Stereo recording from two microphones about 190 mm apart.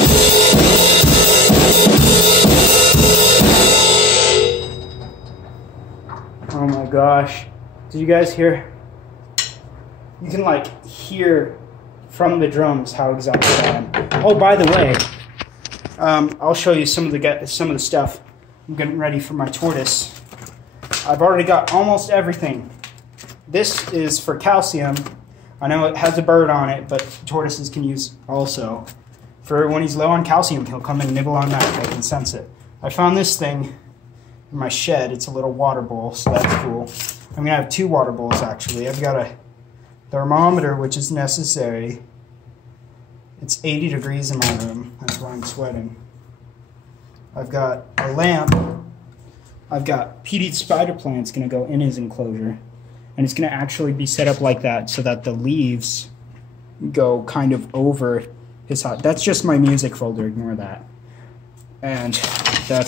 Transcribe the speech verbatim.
Oh my gosh. Did you guys hear? You can like hear from the drums how exhausted I am. Oh, by the way, um, I'll show you some of the some of the stuff I'm getting ready for my tortoise. I've already got almost everything. This is for calcium. I know it has a bird on it, but tortoises can use also. For when he's low on calcium, he'll come and nibble on that. I can sense it. I found this thing in my shed. It's a little water bowl, so that's cool. I'm gonna have two water bowls actually. I've got a thermometer, which is necessary. It's eighty degrees in my room. That's why I'm sweating. I've got a lamp. I've got P D spider plant's gonna go in his enclosure, and it's gonna actually be set up like that so that the leaves go kind of over his hot. That's just my music folder. Ignore that. And that's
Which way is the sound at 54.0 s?
Centre (ahead or behind).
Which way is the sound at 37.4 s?
Centre (ahead or behind).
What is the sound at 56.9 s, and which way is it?
Speech, centre (ahead or behind).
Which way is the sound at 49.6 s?
5° right (ahead or behind).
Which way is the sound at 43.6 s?
Centre (ahead or behind).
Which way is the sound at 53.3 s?
20° right (ahead or behind).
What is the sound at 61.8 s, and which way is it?
Speech, 10° right (ahead or behind).